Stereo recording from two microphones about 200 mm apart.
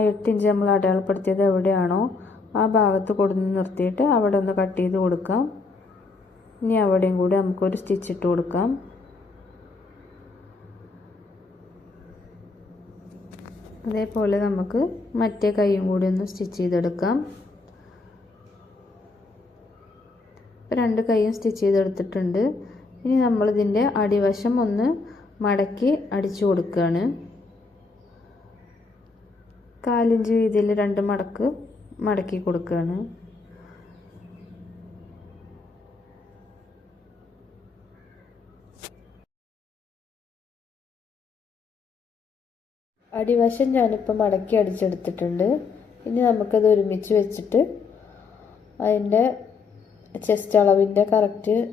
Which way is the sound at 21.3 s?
Centre (ahead or behind).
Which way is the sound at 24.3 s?
Centre (ahead or behind).